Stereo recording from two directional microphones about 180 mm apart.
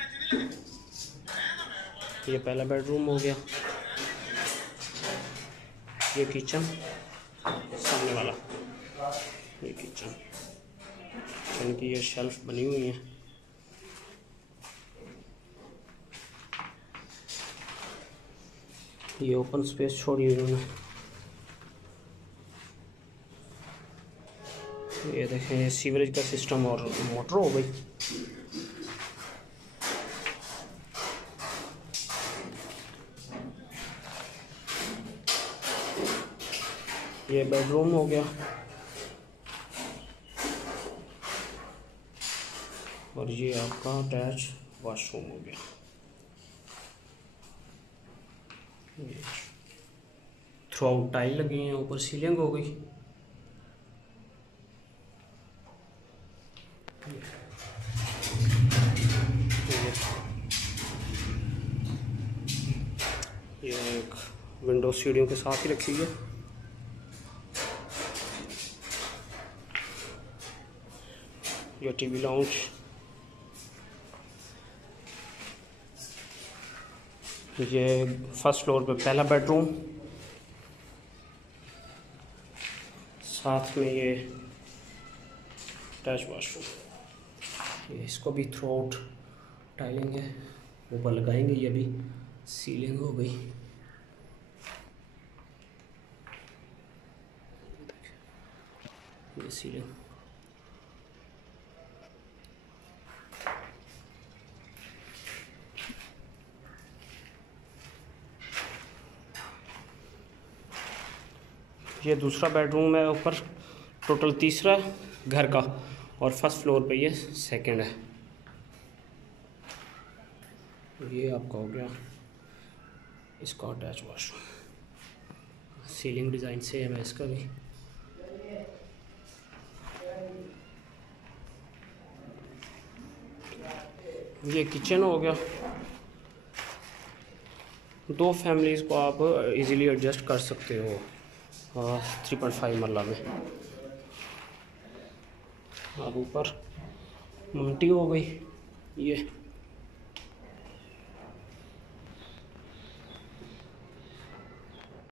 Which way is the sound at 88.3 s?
15° right (ahead or behind).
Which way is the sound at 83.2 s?
5° left (ahead or behind).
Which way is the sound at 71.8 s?
5° left (ahead or behind).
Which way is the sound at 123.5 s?
10° right (ahead or behind).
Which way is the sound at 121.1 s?
15° right (ahead or behind).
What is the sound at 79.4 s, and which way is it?
Speech, 15° left (ahead or behind).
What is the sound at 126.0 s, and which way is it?
Speech, 10° right (ahead or behind).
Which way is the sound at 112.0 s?
Centre (ahead or behind).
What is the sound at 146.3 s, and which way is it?
Speech, centre (ahead or behind).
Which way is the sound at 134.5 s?
5° right (ahead or behind).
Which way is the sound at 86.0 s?
5° left (ahead or behind).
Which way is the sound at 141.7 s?
10° right (ahead or behind).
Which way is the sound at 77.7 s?
5° left (ahead or behind).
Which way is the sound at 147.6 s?
Centre (ahead or behind).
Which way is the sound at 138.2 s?
10° right (ahead or behind).